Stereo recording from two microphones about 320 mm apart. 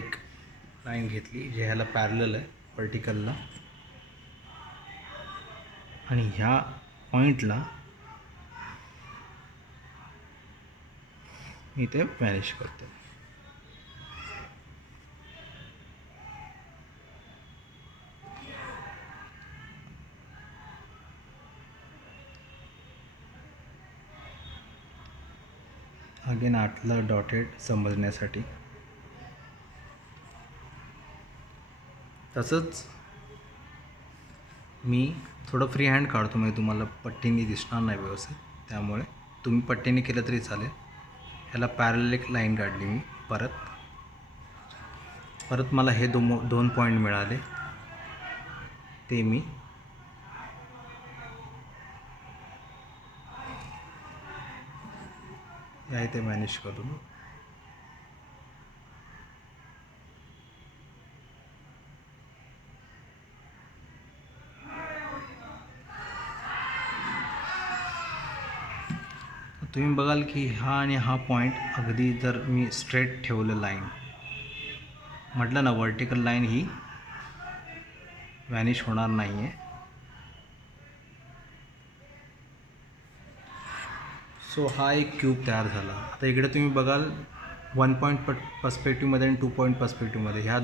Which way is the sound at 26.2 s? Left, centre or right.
Right.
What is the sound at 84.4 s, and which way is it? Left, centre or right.
A man's voice, centre.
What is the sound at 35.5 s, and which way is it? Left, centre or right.
A man's voice, centre.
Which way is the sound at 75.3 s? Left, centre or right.
Centre.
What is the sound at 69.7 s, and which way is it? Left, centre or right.
Speech, centre.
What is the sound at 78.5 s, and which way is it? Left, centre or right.
Speech, centre.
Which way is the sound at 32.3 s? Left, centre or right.
Centre.